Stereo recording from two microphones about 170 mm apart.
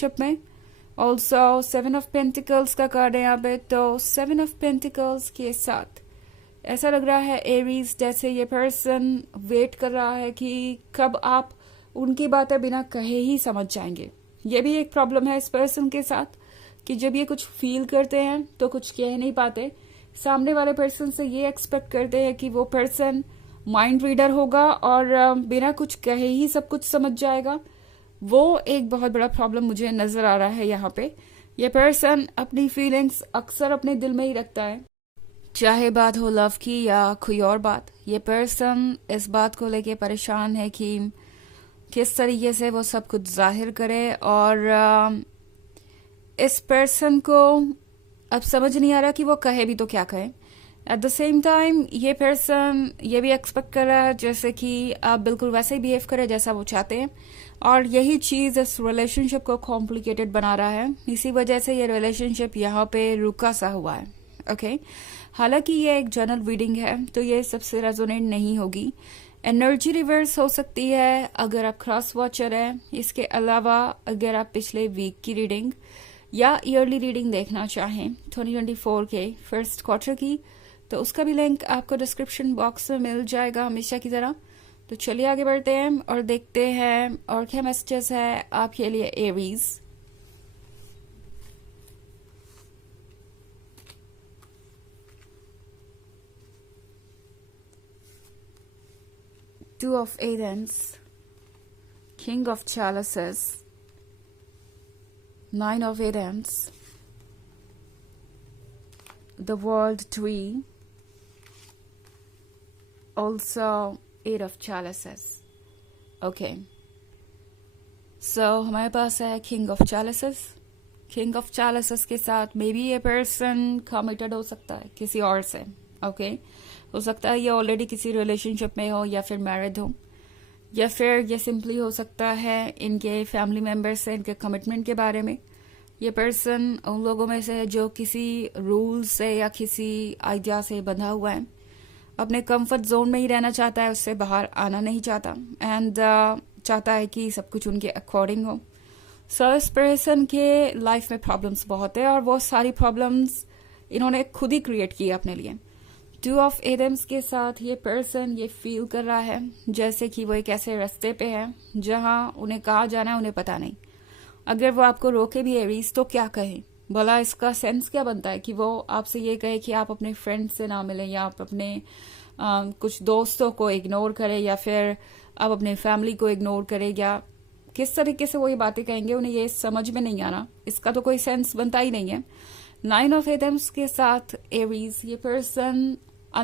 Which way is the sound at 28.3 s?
45° right (ahead or behind).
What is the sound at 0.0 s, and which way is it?
Speech, 45° right (ahead or behind).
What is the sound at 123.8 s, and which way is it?
A woman's voice, 30° right (ahead or behind).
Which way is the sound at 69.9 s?
50° right (ahead or behind).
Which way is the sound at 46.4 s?
45° right (ahead or behind).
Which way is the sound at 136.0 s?
55° right (ahead or behind).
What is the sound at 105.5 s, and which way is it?
A woman's voice, 25° right (ahead or behind).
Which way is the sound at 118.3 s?
45° right (ahead or behind).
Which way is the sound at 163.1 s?
40° right (ahead or behind).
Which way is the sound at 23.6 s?
35° right (ahead or behind).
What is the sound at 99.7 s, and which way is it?
A woman's voice, 15° right (ahead or behind).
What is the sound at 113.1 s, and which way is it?
A woman's voice, 15° right (ahead or behind).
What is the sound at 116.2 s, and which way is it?
Speech, 30° right (ahead or behind).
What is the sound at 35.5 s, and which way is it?
Speech, 55° right (ahead or behind).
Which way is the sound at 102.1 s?
5° right (ahead or behind).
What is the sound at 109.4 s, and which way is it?
A woman's voice, 15° right (ahead or behind).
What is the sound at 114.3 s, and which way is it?
A woman's voice, 10° right (ahead or behind).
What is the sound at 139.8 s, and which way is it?
A woman's voice, 50° right (ahead or behind).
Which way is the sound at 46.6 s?
50° right (ahead or behind).